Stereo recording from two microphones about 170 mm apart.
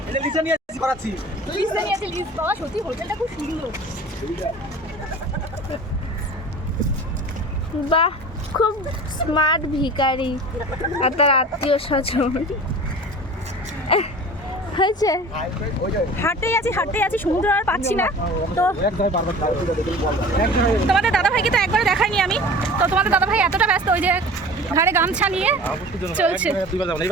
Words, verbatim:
এটা লিজা নিয়ে করাচ্ছি লিজা নিয়ে লিজ বাবা সত্যি হোটেলটা খুব সুন্দর বাহ খুব স্মার্ট ভিখারি আর তার আত্মীয় স্বজন হয়েছে হাঁটতেই আছি হাঁটতেই আছি সমুদ্র আর পাচ্ছি না তো তোমাদের দাদা ভাইকে তো একবারে দেখাইনি আমি তো তোমাদের দাদা ভাই এতটা ব্যস্ত ওই যে ঘাড়ে গামছা নিয়ে চলছে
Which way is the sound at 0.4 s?
5° right (ahead or behind).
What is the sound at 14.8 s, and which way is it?
Speech, 25° left (ahead or behind).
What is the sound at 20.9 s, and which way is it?
Speech, centre (ahead or behind).